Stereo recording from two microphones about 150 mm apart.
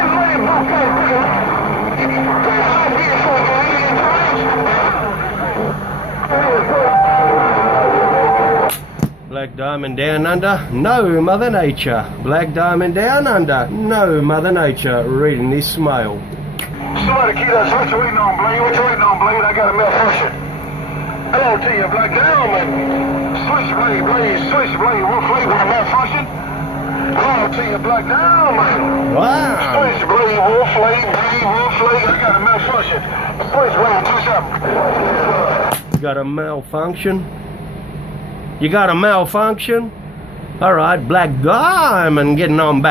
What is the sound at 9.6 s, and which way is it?
Speech, 5° right (ahead or behind).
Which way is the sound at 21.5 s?
35° left (ahead or behind).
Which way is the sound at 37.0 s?
10° right (ahead or behind).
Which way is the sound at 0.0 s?
35° left (ahead or behind).